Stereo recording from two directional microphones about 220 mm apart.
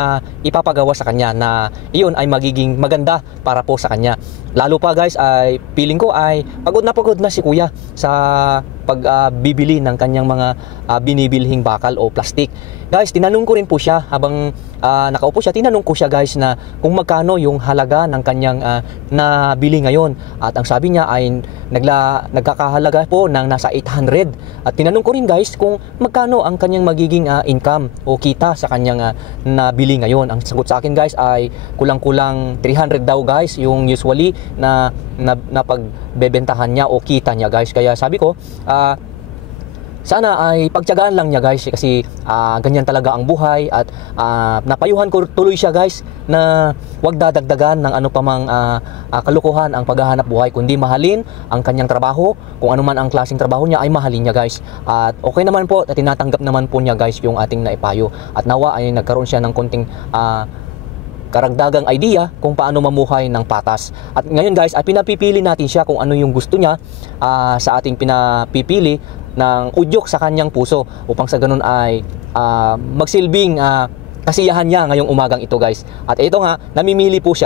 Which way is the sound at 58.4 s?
25° right (ahead or behind).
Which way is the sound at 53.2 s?
25° right (ahead or behind).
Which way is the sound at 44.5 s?
20° right (ahead or behind).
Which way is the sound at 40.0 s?
20° right (ahead or behind).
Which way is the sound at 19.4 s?
15° right (ahead or behind).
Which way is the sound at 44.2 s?
45° right (ahead or behind).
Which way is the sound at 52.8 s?
45° right (ahead or behind).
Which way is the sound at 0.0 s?
15° right (ahead or behind).